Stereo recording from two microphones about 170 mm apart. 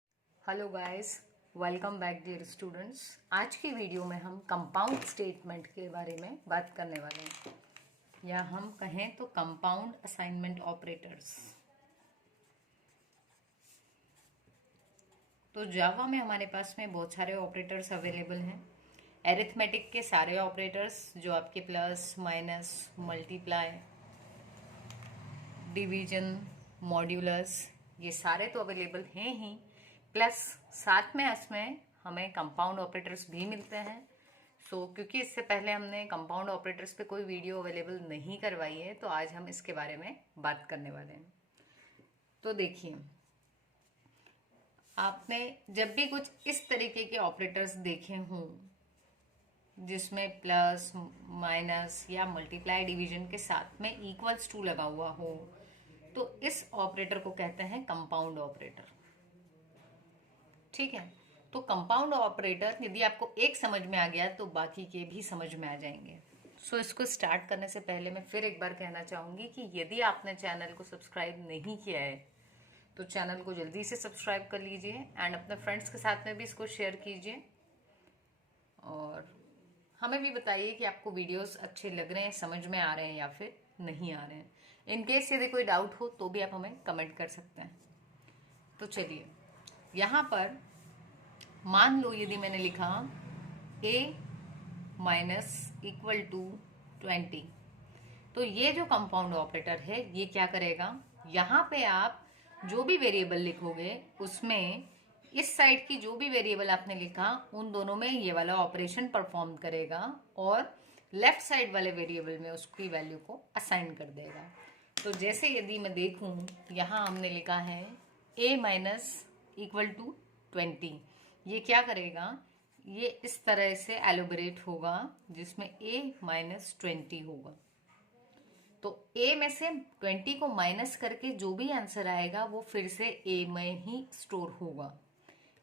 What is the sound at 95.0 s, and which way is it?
A woman's voice, 40° right (ahead or behind).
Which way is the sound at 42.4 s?
35° right (ahead or behind).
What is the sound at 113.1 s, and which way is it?
A woman's voice, 30° right (ahead or behind).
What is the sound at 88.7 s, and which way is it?
A woman's voice, 30° right (ahead or behind).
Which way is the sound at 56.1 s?
45° right (ahead or behind).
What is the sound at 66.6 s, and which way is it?
Speech, 70° right (ahead or behind).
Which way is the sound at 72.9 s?
25° right (ahead or behind).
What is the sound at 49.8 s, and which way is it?
Speech, 45° right (ahead or behind).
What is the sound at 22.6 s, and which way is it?
Speech, 40° right (ahead or behind).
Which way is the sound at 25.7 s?
50° right (ahead or behind).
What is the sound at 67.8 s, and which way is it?
A woman's voice, 35° right (ahead or behind).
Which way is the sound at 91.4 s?
40° right (ahead or behind).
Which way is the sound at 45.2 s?
40° right (ahead or behind).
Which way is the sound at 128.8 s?
30° right (ahead or behind).